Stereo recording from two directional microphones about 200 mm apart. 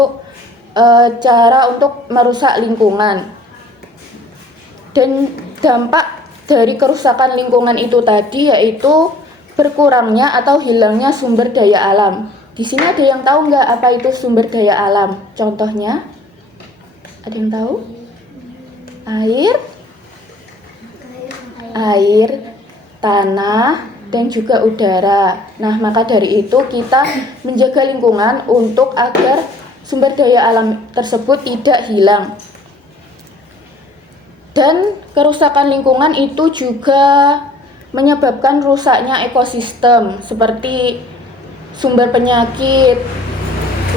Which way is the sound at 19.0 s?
20° right (ahead or behind).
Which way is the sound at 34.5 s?
20° right (ahead or behind).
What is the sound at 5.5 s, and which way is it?
A woman's voice, 20° right (ahead or behind).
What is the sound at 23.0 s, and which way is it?
A woman's voice, 20° right (ahead or behind).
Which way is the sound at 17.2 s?
20° right (ahead or behind).